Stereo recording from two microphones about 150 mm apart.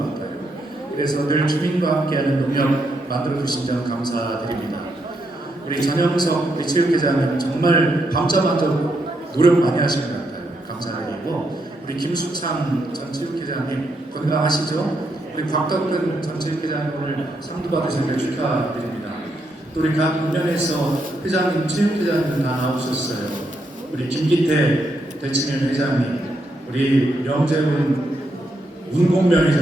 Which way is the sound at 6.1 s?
25° left (ahead or behind).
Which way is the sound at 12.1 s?
25° left (ahead or behind).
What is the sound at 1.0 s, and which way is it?
A man's voice, 25° left (ahead or behind).